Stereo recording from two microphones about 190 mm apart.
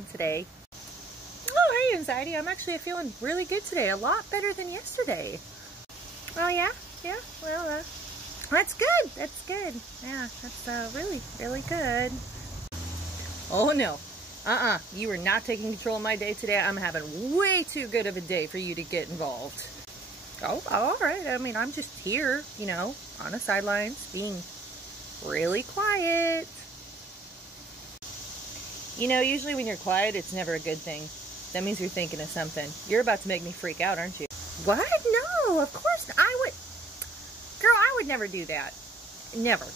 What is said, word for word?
today. Oh, hey anxiety, I'm actually feeling really good today, a lot better than yesterday. Oh yeah, yeah, well, uh, that's good, that's good. Yeah, that's uh, really, really good. Oh no, uh-uh, you are not taking control of my day today. I'm having way too good of a day for you to get involved. Oh, all right, I mean, I'm just here, you know, on the sidelines, being really quiet. You know, usually when you're quiet, it's never a good thing. That means you're thinking of something. You're about to make me freak out, aren't you? What? No, of course not. I would... Girl, I would never do that. Never.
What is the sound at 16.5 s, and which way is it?
Speech, 65° left (ahead or behind).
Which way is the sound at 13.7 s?
70° left (ahead or behind).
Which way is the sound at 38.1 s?
15° left (ahead or behind).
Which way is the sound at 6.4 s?
10° left (ahead or behind).